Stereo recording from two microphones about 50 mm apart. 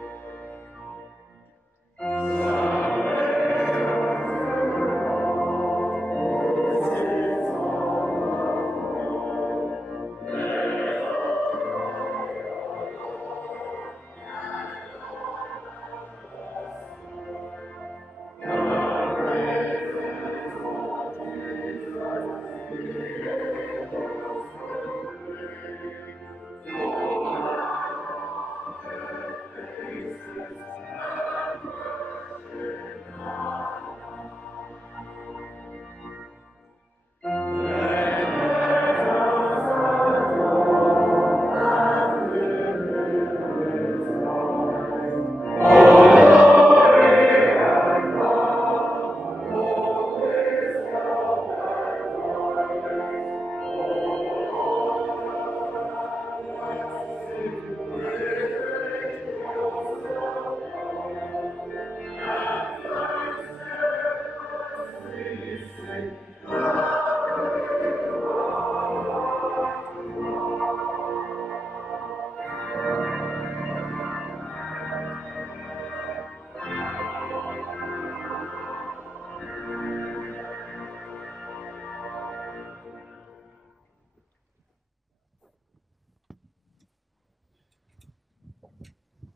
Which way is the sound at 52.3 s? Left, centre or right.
Centre.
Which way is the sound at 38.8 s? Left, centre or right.
Left.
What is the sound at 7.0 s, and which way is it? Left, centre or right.
Opera, left.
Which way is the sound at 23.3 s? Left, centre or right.
Left.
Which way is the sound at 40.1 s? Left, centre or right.
Centre.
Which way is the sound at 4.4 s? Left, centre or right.
Left.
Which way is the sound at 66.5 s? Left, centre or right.
Left.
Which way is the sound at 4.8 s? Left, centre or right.
Centre.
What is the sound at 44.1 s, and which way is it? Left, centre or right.
Music, centre.